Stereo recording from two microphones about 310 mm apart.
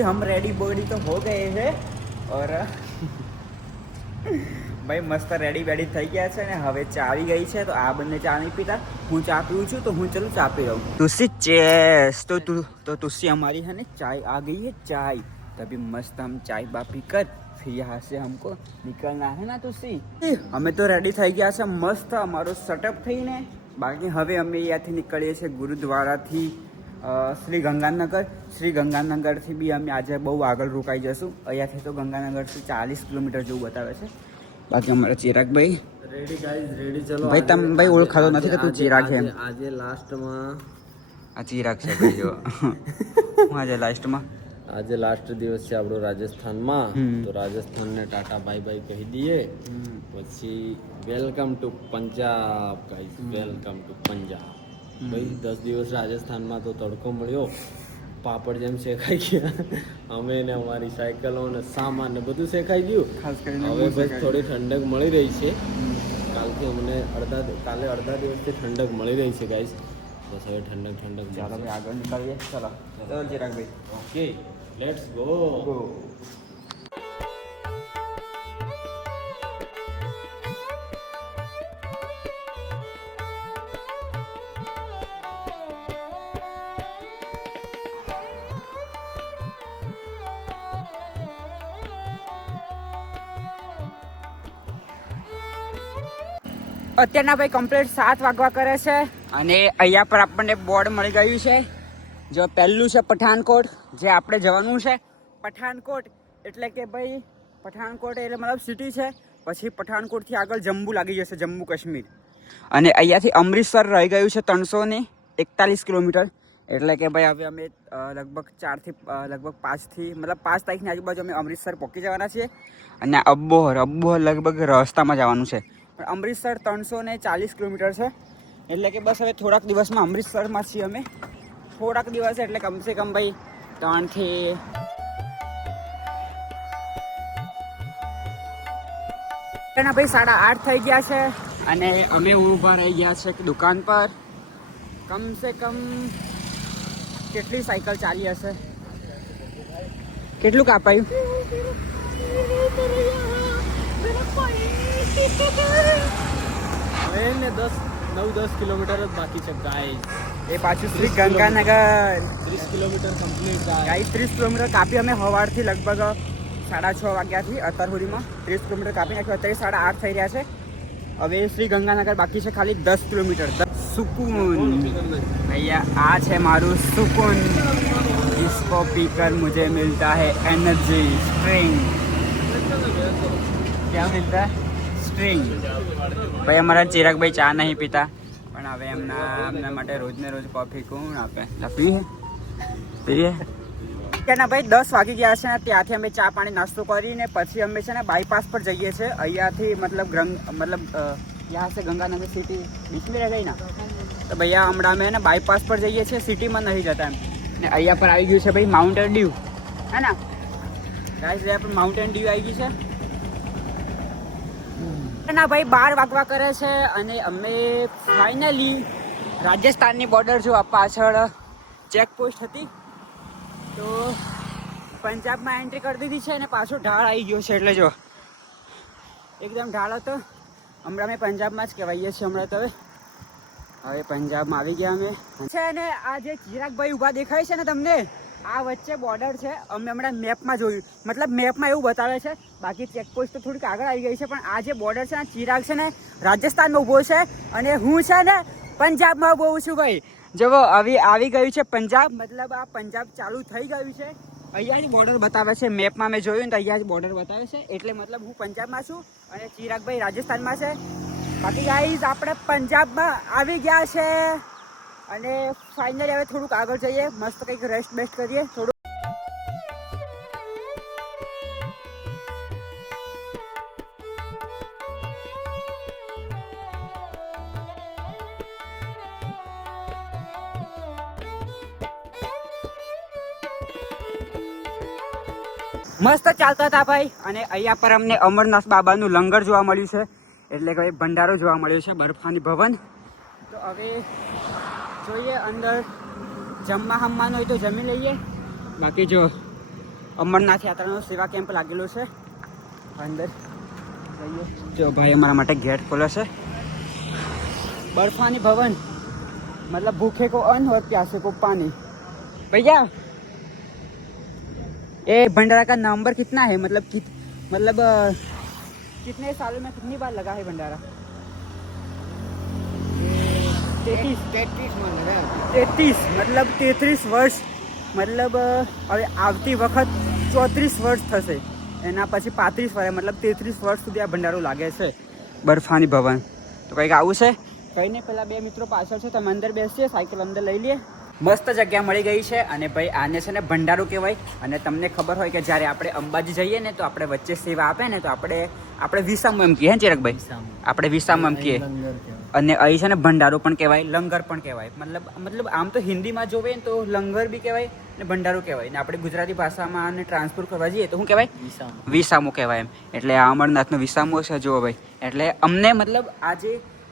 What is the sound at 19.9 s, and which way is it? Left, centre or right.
Speech, centre.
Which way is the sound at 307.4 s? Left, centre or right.
Right.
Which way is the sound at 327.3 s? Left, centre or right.
Left.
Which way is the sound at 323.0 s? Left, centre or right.
Left.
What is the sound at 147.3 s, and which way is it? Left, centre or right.
Speech, centre.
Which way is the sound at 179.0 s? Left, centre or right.
Centre.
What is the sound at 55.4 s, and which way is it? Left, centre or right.
Speech, centre.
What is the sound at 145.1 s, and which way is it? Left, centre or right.
Speech, centre.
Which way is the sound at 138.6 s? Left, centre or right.
Centre.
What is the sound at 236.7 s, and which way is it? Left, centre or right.
Speech, centre.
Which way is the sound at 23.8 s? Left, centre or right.
Centre.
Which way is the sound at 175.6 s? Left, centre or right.
Centre.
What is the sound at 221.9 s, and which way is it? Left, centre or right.
Speech, right.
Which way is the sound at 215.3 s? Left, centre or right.
Centre.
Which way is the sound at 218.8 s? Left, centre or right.
Left.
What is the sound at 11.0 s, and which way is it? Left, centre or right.
Speech, centre.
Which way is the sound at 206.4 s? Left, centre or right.
Centre.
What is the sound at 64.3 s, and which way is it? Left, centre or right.
Speech, centre.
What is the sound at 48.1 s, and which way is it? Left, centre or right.
Speech, right.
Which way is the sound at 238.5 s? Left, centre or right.
Centre.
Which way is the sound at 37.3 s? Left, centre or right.
Centre.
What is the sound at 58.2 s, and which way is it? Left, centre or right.
A man's voice, centre.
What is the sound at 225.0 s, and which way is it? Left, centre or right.
Speech, centre.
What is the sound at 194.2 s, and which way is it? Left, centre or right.
Speech, centre.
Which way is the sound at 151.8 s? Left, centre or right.
Left.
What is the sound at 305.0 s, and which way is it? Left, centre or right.
Speech, centre.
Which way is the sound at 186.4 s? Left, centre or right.
Centre.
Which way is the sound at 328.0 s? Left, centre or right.
Centre.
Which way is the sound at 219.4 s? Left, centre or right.
Right.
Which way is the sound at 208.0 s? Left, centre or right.
Centre.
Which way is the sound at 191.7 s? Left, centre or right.
Centre.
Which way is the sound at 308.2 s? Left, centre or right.
Centre.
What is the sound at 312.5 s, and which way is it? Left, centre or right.
Speech, right.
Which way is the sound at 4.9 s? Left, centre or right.
Centre.